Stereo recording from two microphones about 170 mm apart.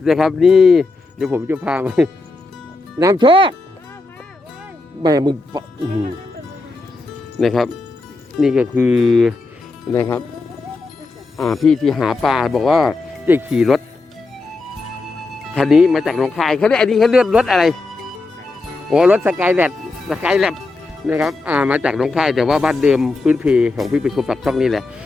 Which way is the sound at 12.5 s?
Centre (ahead or behind).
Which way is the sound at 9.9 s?
10° left (ahead or behind).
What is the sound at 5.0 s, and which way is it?
Speech, 25° right (ahead or behind).